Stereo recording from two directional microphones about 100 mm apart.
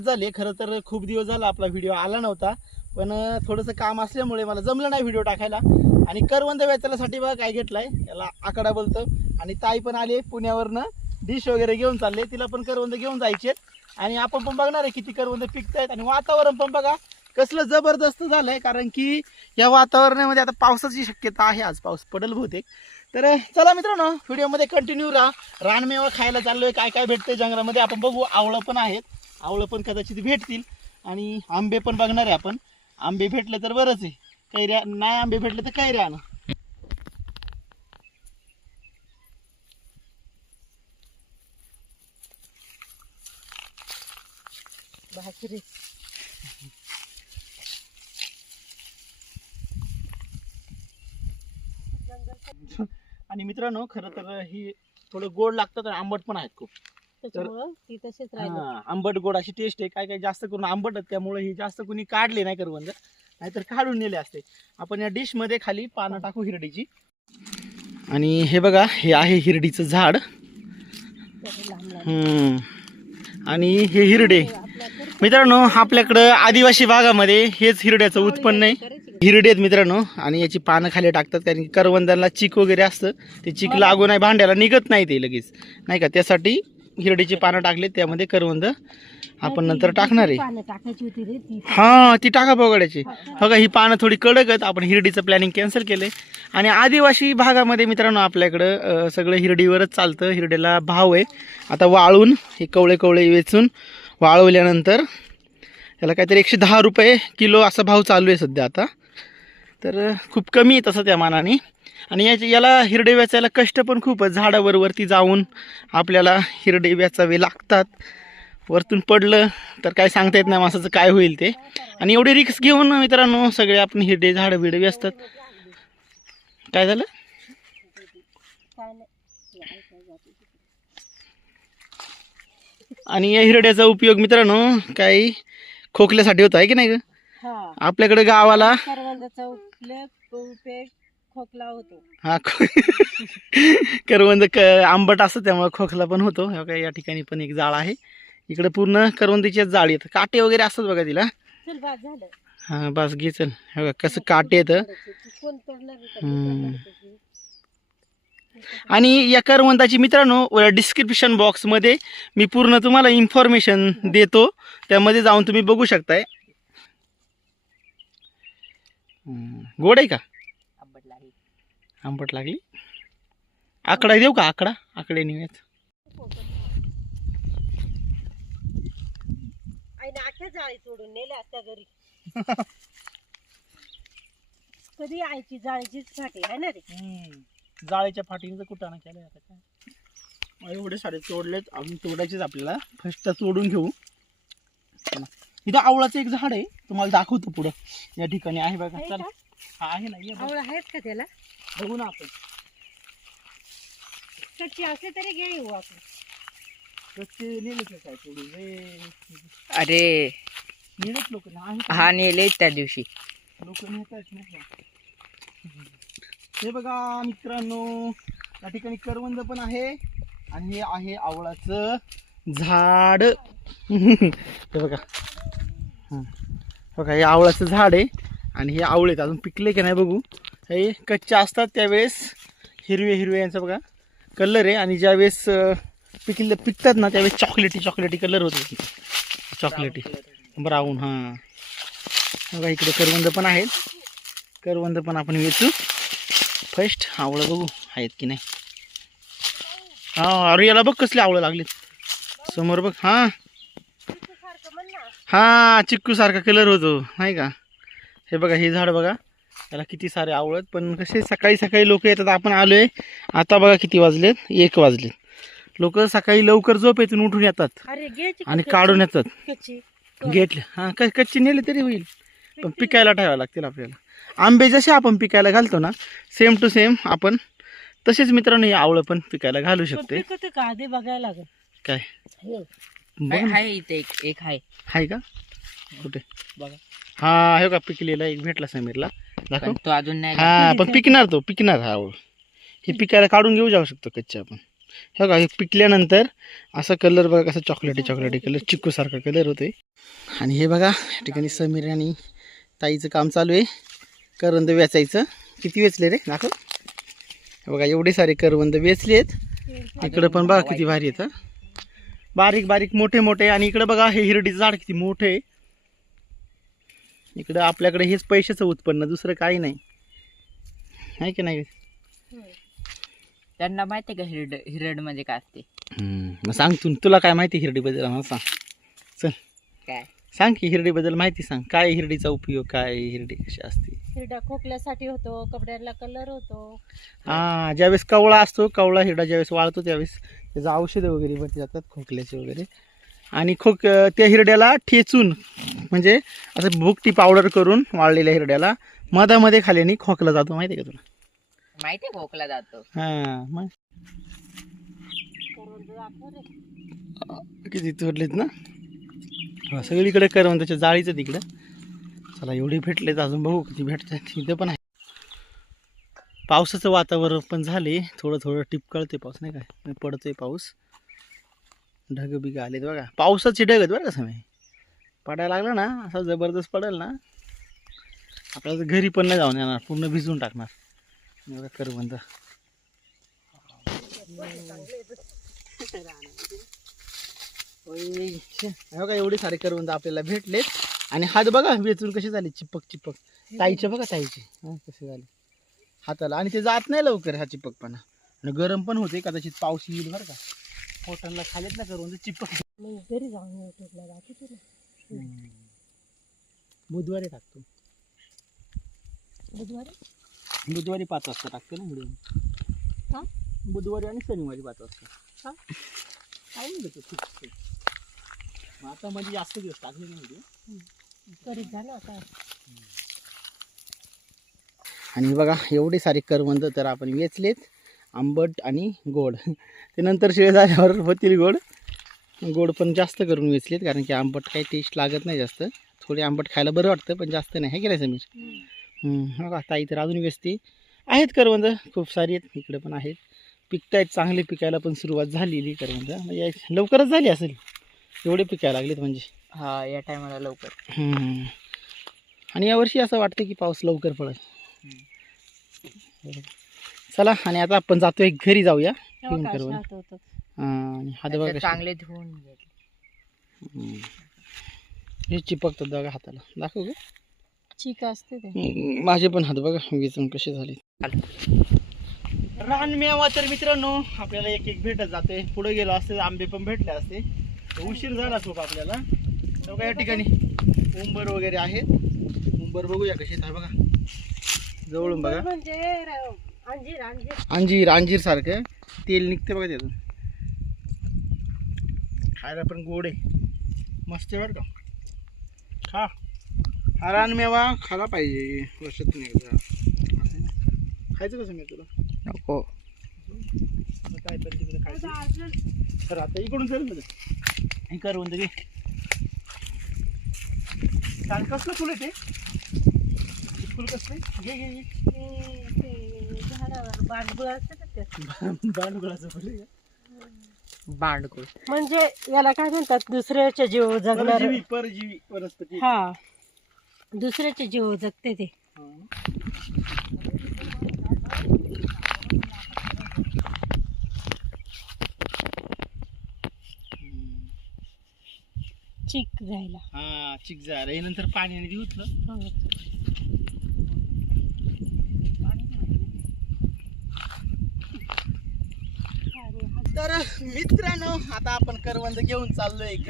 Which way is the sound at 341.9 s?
30° right (ahead or behind).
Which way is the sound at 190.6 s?
15° right (ahead or behind).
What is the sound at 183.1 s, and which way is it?
Biting, 25° left (ahead or behind).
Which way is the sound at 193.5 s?
40° right (ahead or behind).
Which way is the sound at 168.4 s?
Centre (ahead or behind).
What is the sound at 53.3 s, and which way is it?
Speech, 35° right (ahead or behind).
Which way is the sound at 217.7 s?
25° right (ahead or behind).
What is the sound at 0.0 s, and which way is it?
A man's voice, 55° right (ahead or behind).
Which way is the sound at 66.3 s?
40° right (ahead or behind).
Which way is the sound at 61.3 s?
15° right (ahead or behind).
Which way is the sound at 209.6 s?
5° right (ahead or behind).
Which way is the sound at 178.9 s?
35° left (ahead or behind).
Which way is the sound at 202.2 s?
20° left (ahead or behind).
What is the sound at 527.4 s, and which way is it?
Speech, 90° right.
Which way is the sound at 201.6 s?
5° left (ahead or behind).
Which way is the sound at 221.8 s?
25° left (ahead or behind).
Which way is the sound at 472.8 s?
50° right (ahead or behind).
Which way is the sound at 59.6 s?
90° right.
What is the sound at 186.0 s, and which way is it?
Speech, 5° right (ahead or behind).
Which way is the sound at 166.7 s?
5° right (ahead or behind).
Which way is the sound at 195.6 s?
60° right (ahead or behind).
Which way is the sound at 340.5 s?
40° right (ahead or behind).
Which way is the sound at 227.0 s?
5° left (ahead or behind).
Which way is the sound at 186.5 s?
15° right (ahead or behind).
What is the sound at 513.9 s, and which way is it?
Speech, 60° left (ahead or behind).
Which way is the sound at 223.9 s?
90° left.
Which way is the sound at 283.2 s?
15° right (ahead or behind).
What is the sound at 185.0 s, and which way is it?
Speech, 5° right (ahead or behind).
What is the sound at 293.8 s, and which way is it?
Speech, 10° right (ahead or behind).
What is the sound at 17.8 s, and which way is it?
Speech, 45° left (ahead or behind).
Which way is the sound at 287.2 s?
Centre (ahead or behind).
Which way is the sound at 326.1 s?
10° right (ahead or behind).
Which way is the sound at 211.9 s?
25° right (ahead or behind).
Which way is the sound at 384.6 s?
10° right (ahead or behind).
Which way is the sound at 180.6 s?
65° right (ahead or behind).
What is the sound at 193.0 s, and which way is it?
Speech, 30° right (ahead or behind).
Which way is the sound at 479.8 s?
35° right (ahead or behind).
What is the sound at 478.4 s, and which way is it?
Speech, 10° left (ahead or behind).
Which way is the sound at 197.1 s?
65° right (ahead or behind).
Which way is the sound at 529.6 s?
5° left (ahead or behind).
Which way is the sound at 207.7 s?
15° left (ahead or behind).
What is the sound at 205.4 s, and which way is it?
Speech, 85° left.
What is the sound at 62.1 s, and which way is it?
Speech, 30° right (ahead or behind).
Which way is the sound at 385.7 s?
Centre (ahead or behind).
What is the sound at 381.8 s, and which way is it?
Speech, 5° left (ahead or behind).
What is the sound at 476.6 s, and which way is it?
Speech, 10° right (ahead or behind).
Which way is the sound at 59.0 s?
25° right (ahead or behind).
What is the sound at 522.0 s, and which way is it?
Speech, 40° right (ahead or behind).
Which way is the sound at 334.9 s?
35° right (ahead or behind).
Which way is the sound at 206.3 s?
15° left (ahead or behind).